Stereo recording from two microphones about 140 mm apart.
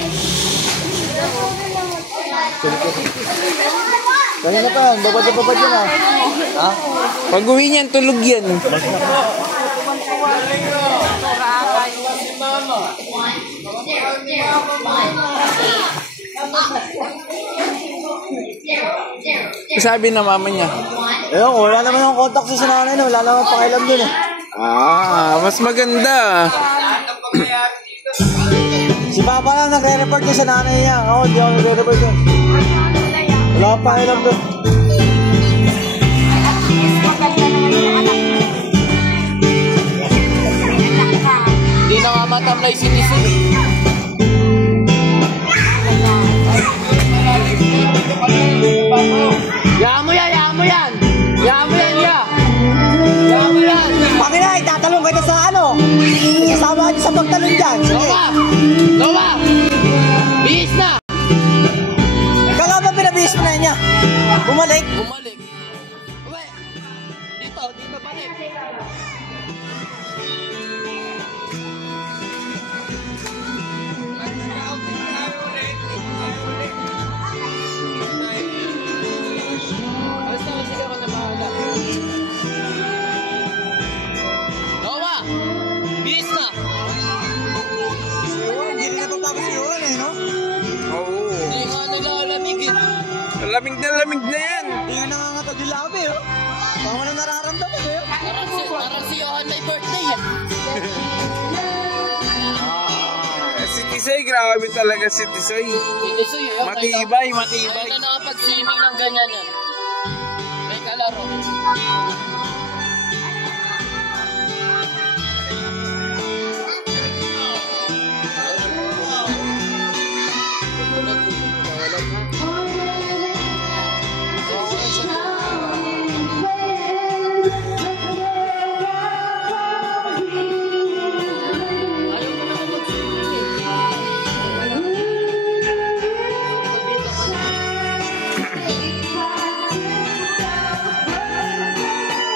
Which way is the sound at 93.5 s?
5° left (ahead or behind).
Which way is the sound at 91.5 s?
35° right (ahead or behind).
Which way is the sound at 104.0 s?
15° left (ahead or behind).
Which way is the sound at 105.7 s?
40° right (ahead or behind).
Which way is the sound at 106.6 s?
10° left (ahead or behind).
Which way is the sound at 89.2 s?
55° left (ahead or behind).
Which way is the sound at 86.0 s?
35° right (ahead or behind).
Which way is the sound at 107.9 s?
35° right (ahead or behind).